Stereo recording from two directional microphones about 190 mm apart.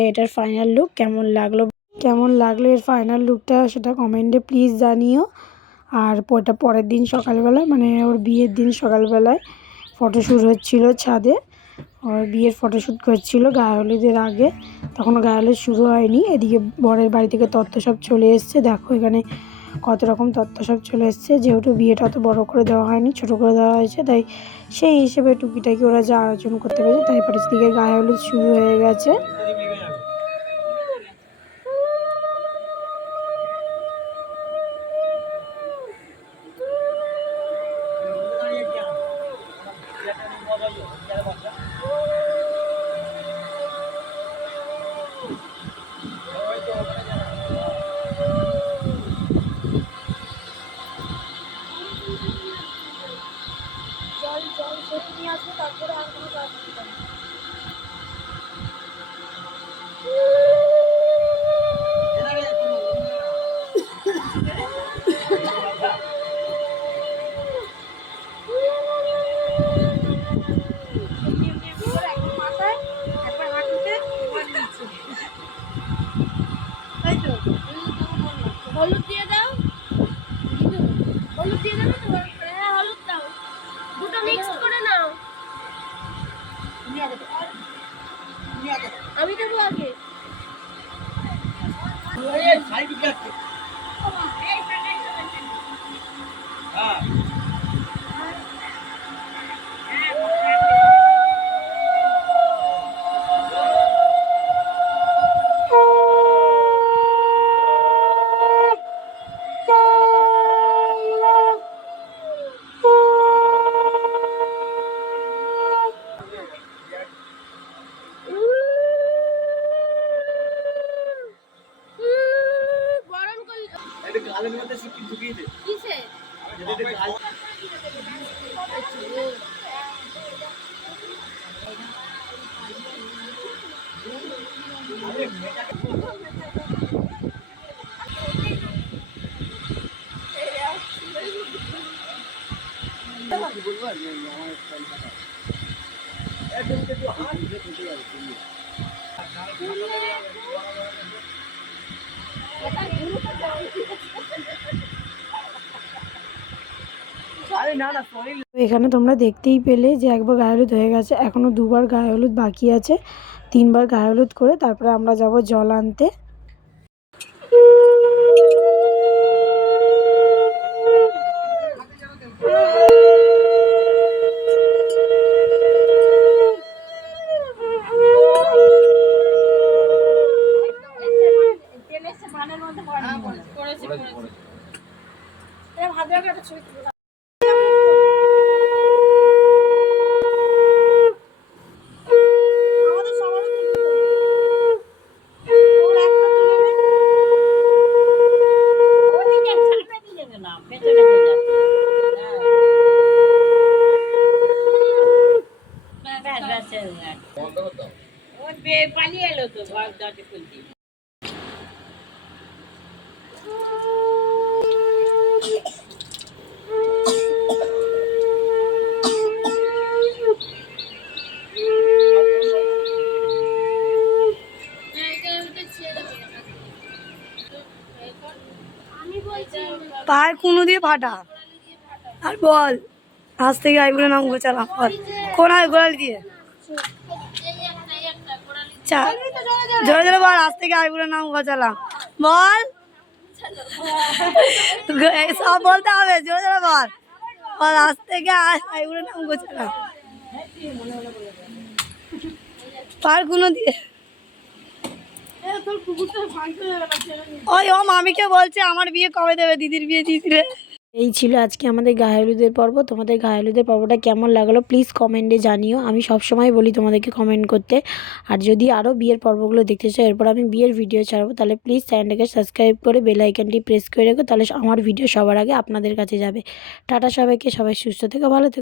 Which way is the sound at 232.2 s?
5° right (ahead or behind).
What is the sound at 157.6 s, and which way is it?
Speech, 10° right (ahead or behind).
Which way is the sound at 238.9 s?
5° right (ahead or behind).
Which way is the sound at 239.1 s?
15° left (ahead or behind).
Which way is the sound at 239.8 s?
10° right (ahead or behind).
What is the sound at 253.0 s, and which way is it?
A woman's voice, 25° right (ahead or behind).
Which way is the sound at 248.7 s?
15° left (ahead or behind).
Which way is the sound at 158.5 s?
55° left (ahead or behind).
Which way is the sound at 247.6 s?
Centre (ahead or behind).